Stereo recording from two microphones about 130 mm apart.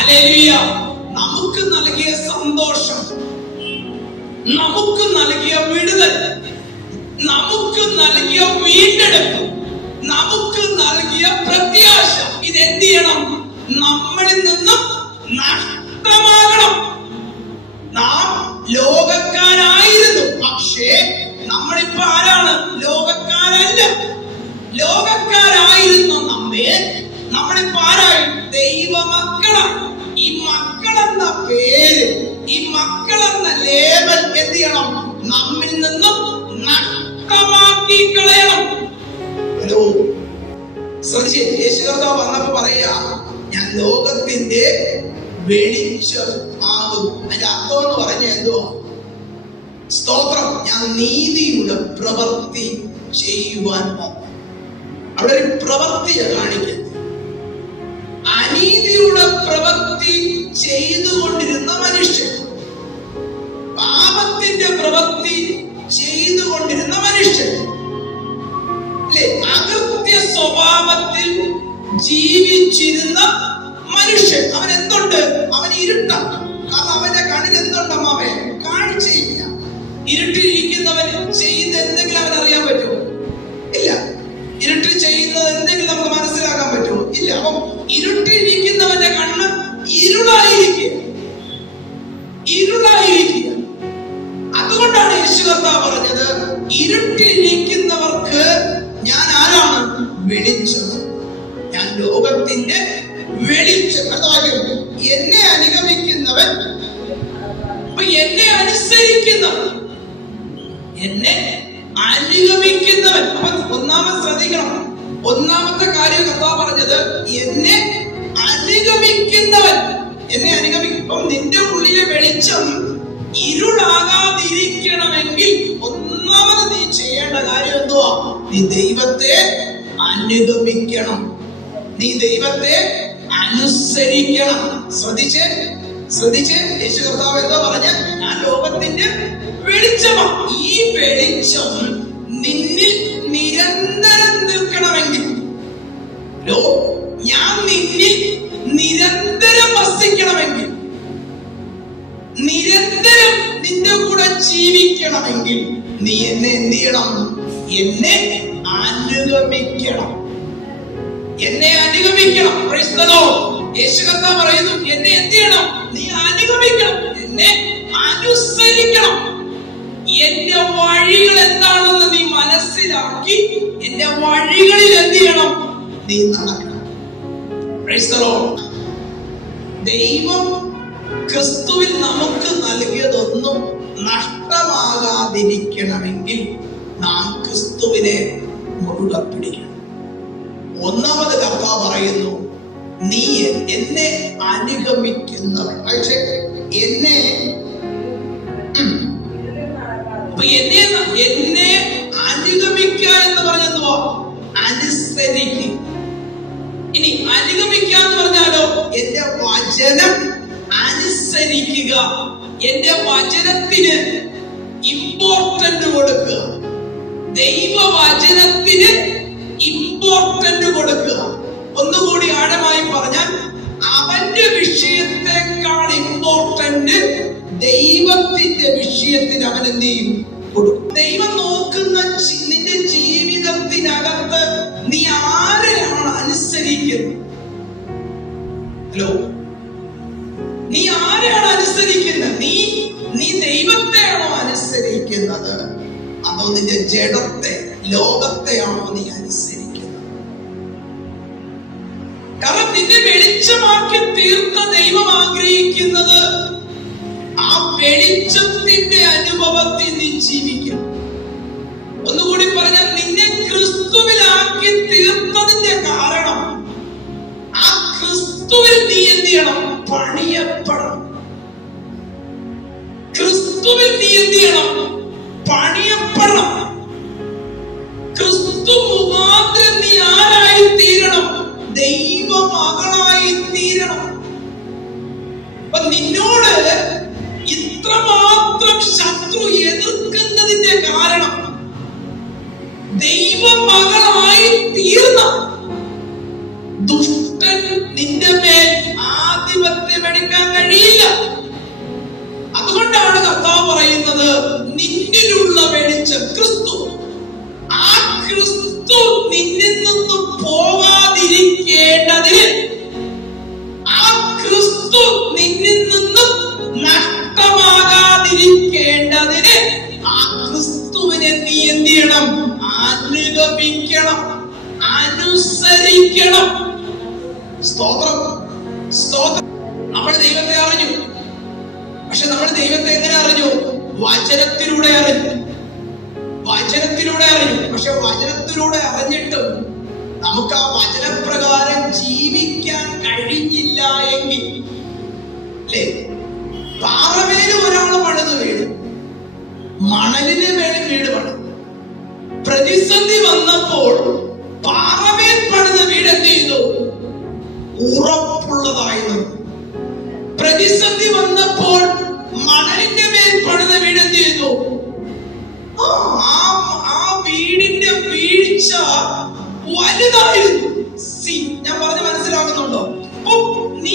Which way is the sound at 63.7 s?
60° left (ahead or behind).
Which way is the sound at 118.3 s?
60° left (ahead or behind).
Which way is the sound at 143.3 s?
60° left (ahead or behind).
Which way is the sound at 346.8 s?
60° left (ahead or behind).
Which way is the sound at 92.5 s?
60° left (ahead or behind).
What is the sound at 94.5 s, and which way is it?
Music, 60° left (ahead or behind).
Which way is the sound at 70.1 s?
60° left (ahead or behind).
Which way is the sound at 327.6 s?
60° left (ahead or behind).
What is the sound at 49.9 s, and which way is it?
A woman's voice, 60° left (ahead or behind).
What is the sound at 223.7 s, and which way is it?
Music, 60° left (ahead or behind).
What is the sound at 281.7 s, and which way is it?
Music, 60° left (ahead or behind).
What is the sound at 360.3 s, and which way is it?
Music, 60° left (ahead or behind).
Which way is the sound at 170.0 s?
60° left (ahead or behind).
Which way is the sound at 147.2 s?
60° left (ahead or behind).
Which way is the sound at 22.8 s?
60° left (ahead or behind).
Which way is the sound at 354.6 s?
60° left (ahead or behind).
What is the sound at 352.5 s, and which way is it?
Music, 60° left (ahead or behind).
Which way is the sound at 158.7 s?
60° left (ahead or behind).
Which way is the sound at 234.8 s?
60° left (ahead or behind).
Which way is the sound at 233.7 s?
60° left (ahead or behind).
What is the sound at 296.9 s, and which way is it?
Music, 60° left (ahead or behind).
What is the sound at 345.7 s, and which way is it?
Speech, 60° left (ahead or behind).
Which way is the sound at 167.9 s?
60° left (ahead or behind).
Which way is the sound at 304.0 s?
60° left (ahead or behind).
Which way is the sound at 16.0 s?
60° left (ahead or behind).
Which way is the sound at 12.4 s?
60° left (ahead or behind).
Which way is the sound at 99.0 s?
60° left (ahead or behind).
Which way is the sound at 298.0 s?
60° left (ahead or behind).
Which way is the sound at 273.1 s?
60° left (ahead or behind).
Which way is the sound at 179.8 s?
60° left (ahead or behind).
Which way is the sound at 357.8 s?
60° left (ahead or behind).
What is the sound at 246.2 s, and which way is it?
A man's voice, 60° left (ahead or behind).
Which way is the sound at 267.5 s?
60° left (ahead or behind).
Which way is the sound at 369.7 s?
60° left (ahead or behind).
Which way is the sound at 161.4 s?
60° left (ahead or behind).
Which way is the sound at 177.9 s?
60° left (ahead or behind).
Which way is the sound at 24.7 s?
60° left (ahead or behind).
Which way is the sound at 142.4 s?
60° left (ahead or behind).